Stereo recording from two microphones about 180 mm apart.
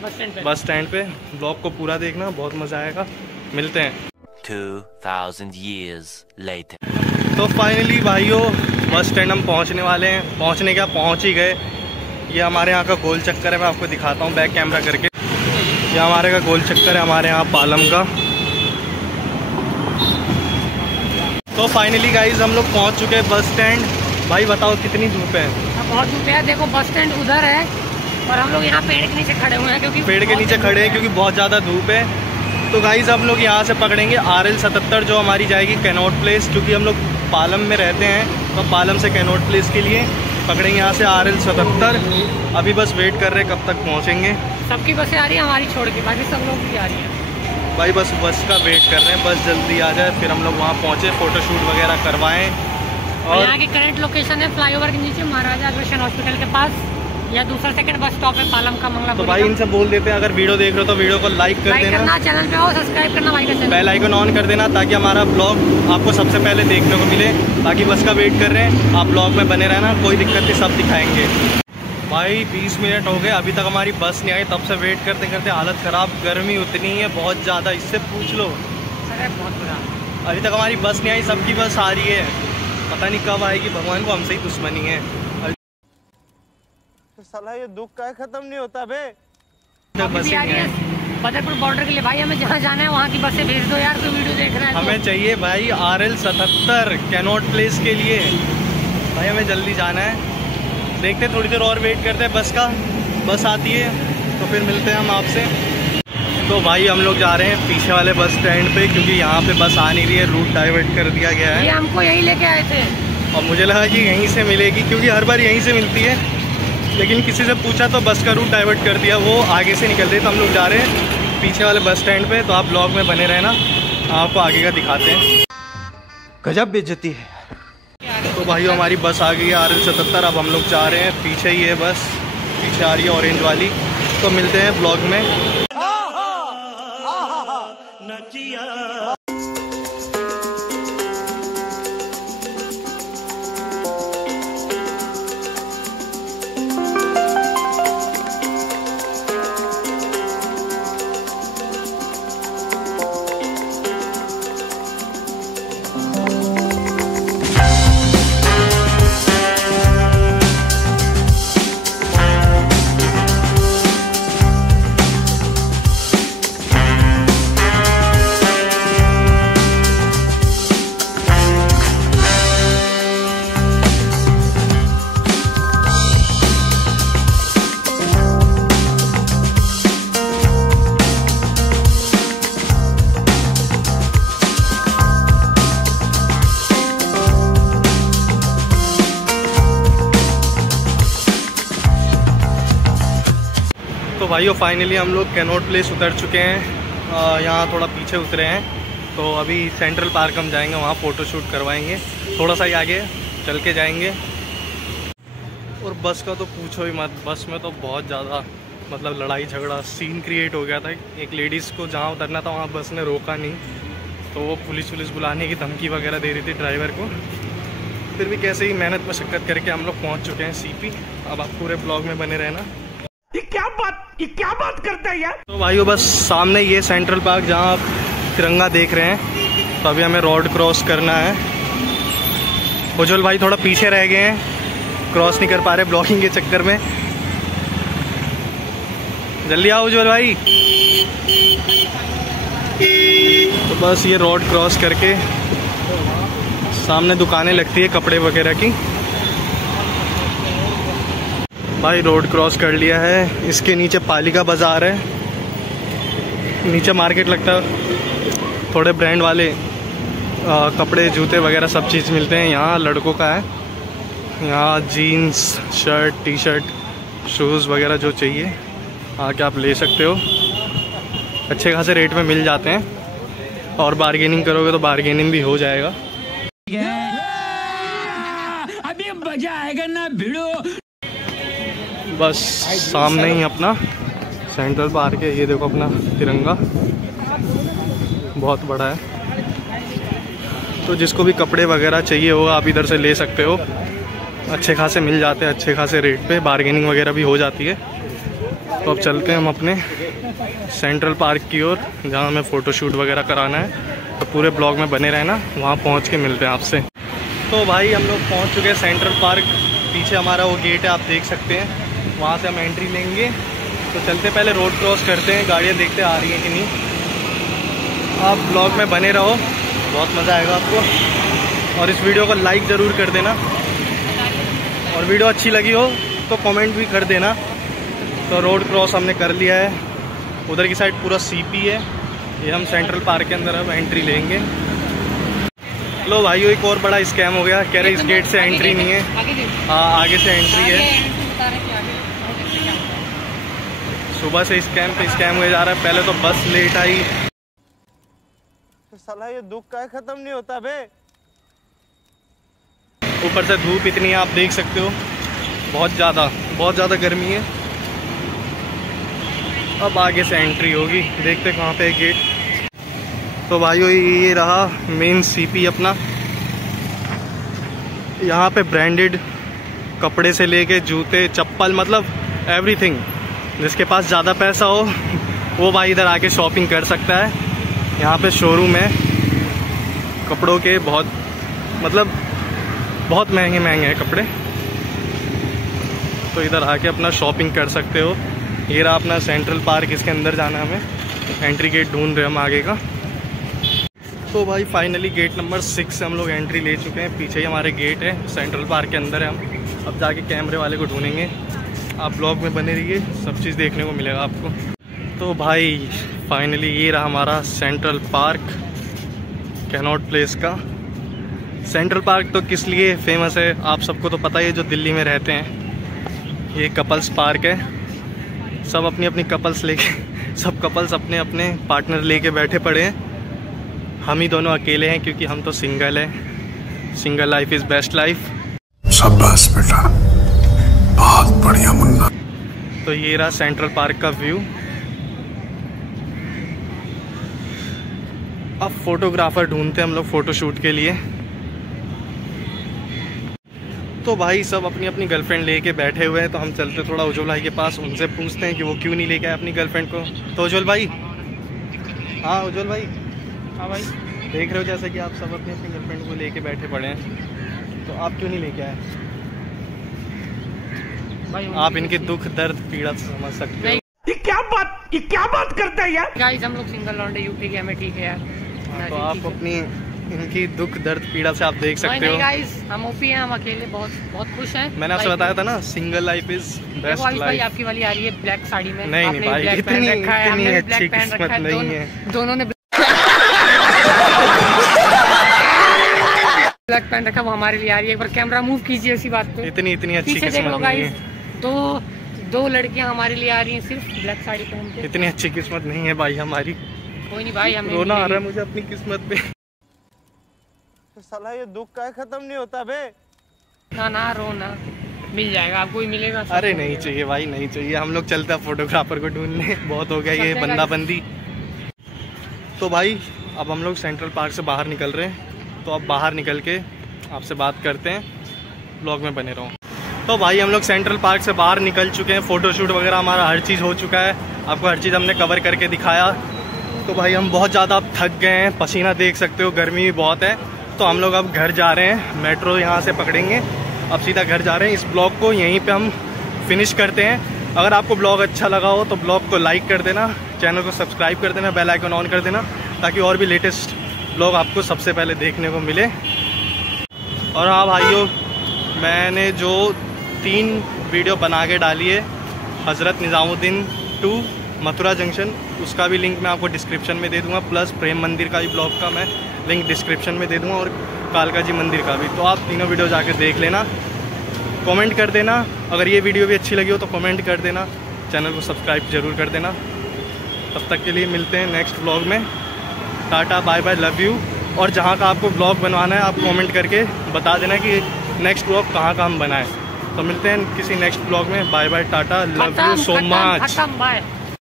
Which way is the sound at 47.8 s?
Centre (ahead or behind).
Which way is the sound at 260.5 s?
15° left (ahead or behind).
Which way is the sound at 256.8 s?
10° left (ahead or behind).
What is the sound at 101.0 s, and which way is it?
Speech, centre (ahead or behind).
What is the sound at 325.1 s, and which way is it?
Speech, 10° left (ahead or behind).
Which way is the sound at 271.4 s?
10° left (ahead or behind).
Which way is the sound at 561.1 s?
5° left (ahead or behind).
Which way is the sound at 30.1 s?
Centre (ahead or behind).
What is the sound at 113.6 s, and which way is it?
Speech, centre (ahead or behind).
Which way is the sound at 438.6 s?
5° left (ahead or behind).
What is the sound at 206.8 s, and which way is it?
Speech, centre (ahead or behind).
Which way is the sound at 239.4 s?
10° left (ahead or behind).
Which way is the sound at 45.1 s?
20° left (ahead or behind).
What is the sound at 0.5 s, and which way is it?
Speech, 5° right (ahead or behind).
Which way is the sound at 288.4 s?
10° left (ahead or behind).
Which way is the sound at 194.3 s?
5° left (ahead or behind).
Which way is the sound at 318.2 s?
5° left (ahead or behind).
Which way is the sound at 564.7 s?
5° left (ahead or behind).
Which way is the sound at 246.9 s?
25° left (ahead or behind).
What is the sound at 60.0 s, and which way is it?
Speech, centre (ahead or behind).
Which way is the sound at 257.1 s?
10° left (ahead or behind).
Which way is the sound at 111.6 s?
15° left (ahead or behind).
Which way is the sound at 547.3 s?
Centre (ahead or behind).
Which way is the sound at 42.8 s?
Centre (ahead or behind).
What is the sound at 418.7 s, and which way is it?
A man's voice, 10° left (ahead or behind).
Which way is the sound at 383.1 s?
5° left (ahead or behind).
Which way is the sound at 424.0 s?
5° left (ahead or behind).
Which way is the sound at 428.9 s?
Centre (ahead or behind).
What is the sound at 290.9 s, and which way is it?
Speech, 25° left (ahead or behind).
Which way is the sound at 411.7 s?
10° left (ahead or behind).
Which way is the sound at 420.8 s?
10° left (ahead or behind).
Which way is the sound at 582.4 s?
25° left (ahead or behind).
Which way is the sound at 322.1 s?
10° left (ahead or behind).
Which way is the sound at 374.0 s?
5° left (ahead or behind).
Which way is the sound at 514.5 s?
Centre (ahead or behind).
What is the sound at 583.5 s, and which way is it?
Speech, 15° left (ahead or behind).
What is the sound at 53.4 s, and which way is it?
Speech, 30° left (ahead or behind).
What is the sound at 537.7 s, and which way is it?
Speech, 5° left (ahead or behind).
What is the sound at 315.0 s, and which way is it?
Speech, 5° left (ahead or behind).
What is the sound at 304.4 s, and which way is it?
Speech, 5° left (ahead or behind).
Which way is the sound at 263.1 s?
15° left (ahead or behind).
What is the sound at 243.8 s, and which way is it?
Speech, 30° left (ahead or behind).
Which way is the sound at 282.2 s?
5° left (ahead or behind).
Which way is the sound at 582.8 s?
5° left (ahead or behind).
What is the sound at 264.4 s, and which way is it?
Speech, 15° left (ahead or behind).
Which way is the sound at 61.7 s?
15° left (ahead or behind).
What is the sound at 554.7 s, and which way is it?
Speech, centre (ahead or behind).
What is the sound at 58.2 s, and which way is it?
Speech, 25° left (ahead or behind).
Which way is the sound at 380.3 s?
15° left (ahead or behind).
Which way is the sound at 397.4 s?
Centre (ahead or behind).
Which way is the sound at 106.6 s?
5° left (ahead or behind).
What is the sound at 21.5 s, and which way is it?
Speech, centre (ahead or behind).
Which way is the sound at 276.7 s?
Centre (ahead or behind).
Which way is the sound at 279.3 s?
Centre (ahead or behind).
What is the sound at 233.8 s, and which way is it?
Speech, 10° left (ahead or behind).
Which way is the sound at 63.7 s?
5° right (ahead or behind).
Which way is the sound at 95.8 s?
Centre (ahead or behind).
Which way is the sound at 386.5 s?
10° left (ahead or behind).